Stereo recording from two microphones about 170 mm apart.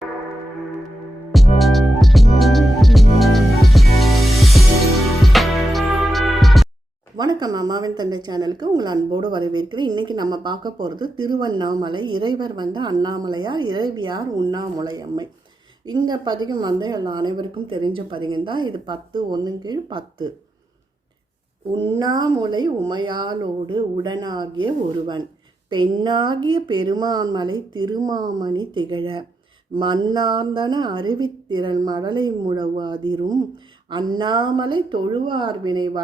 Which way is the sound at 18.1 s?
30° right (ahead or behind).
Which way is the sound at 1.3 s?
Centre (ahead or behind).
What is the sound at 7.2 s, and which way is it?
A woman's voice, 25° right (ahead or behind).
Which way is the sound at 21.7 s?
25° right (ahead or behind).